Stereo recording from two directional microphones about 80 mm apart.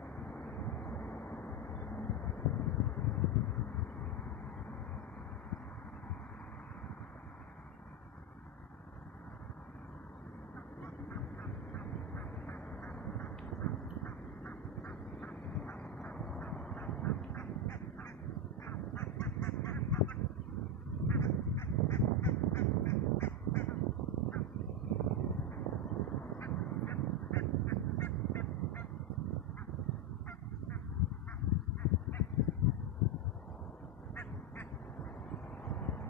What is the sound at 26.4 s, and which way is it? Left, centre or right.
Duck, left.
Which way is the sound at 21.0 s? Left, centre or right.
Left.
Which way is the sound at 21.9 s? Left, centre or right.
Left.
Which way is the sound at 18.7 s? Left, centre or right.
Left.